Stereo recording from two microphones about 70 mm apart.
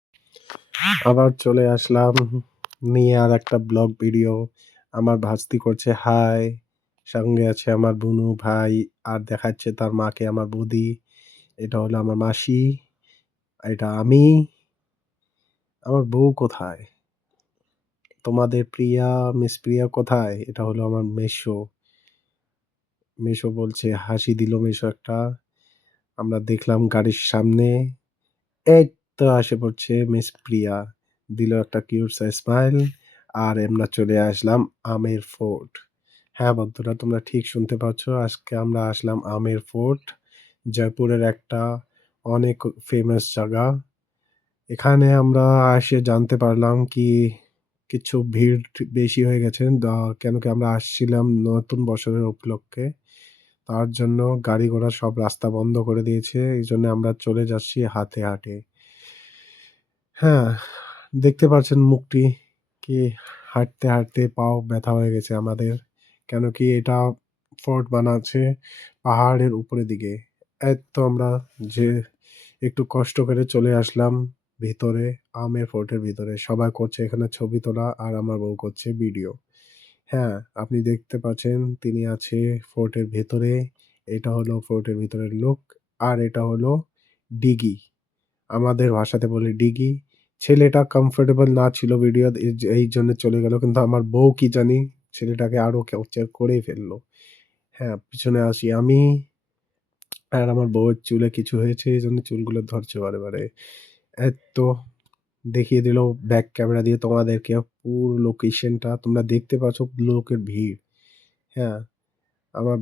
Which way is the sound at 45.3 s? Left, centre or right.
Left.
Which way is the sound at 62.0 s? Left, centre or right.
Left.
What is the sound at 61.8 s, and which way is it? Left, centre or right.
Speech, left.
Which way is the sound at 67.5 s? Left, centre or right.
Centre.